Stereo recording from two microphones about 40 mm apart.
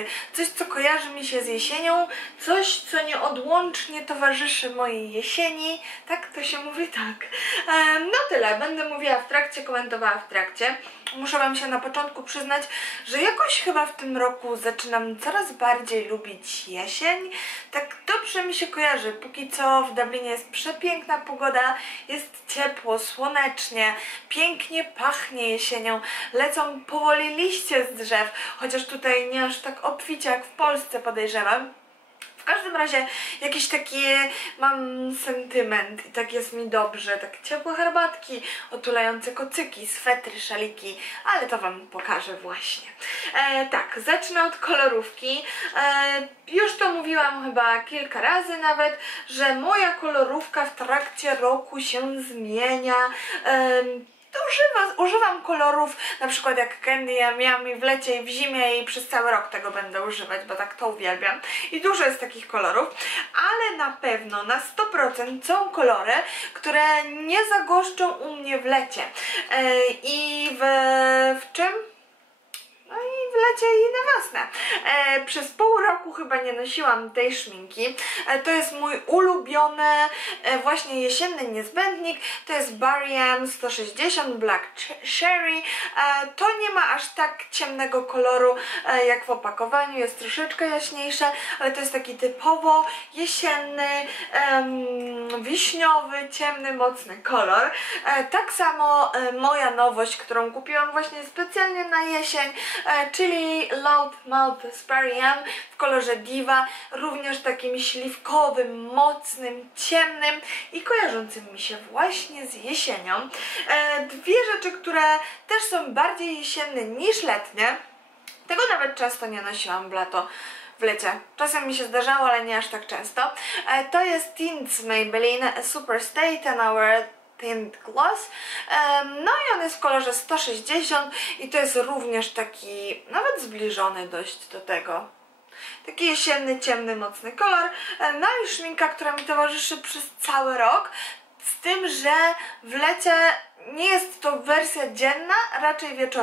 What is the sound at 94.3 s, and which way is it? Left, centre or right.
Speech, centre.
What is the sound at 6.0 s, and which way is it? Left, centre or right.
A woman's voice, left.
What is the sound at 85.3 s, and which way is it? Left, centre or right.
Speech, centre.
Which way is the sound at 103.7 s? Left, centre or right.
Left.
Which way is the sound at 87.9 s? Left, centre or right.
Centre.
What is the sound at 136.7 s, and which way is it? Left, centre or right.
A woman's voice, centre.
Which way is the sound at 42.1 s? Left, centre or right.
Centre.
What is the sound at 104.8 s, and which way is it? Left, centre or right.
Speech, centre.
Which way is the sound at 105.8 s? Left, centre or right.
Centre.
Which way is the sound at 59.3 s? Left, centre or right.
Left.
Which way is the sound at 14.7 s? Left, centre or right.
Centre.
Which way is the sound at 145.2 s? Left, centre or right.
Centre.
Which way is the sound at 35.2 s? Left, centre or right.
Left.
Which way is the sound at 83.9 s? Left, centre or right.
Left.